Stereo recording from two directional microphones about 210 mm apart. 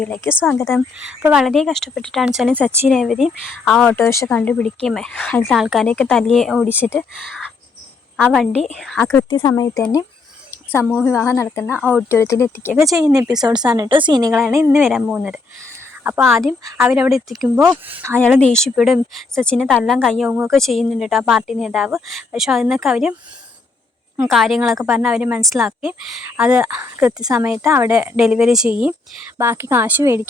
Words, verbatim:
ിലേക്ക് സ്വാഗതം. അപ്പോൾ വളരെ കഷ്ടപ്പെട്ടിട്ടാണ് വെച്ചാൽ സച്ചി രേവതിയും ആ ഓട്ടോറിക്ഷ കണ്ടുപിടിക്കുകയും അതിലത്തെ ആൾക്കാരെയൊക്കെ തല്ലി ഓടിച്ചിട്ട് ആ വണ്ടി ആ കൃത്യസമയത്ത് തന്നെ സമൂഹ വിവാഹം നടക്കുന്ന ഓഡിറ്റോറിയത്തിൽ എത്തിക്കുകയൊക്കെ ചെയ്യുന്ന എപ്പിസോഡ്സാണ് കേട്ടോ, സീനുകളാണ് ഇന്ന് വരാൻ പോകുന്നത്. അപ്പോൾ ആദ്യം അവരവിടെ എത്തിക്കുമ്പോൾ അയാൾ ദേഷ്യപ്പെടും, സച്ചിനെ തല്ലാൻ കയ്യോങ്ങുകയൊക്കെ ചെയ്യുന്നുണ്ട് കേട്ടോ ആ പാർട്ടി നേതാവ്. പക്ഷെ അതിനൊക്കെ അവർ കാര്യങ്ങളൊക്കെ പറഞ്ഞ് അവർ മനസ്സിലാക്കി അത് കൃത്യസമയത്ത് അവിടെ ഡെലിവറി ചെയ്യും, ബാക്കി കാശ് മേടിക്കും.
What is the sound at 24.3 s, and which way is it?
Speech, centre (ahead or behind).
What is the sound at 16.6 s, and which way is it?
Speech, 15° right (ahead or behind).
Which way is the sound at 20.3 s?
10° right (ahead or behind).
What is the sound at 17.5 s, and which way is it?
Speech, 15° right (ahead or behind).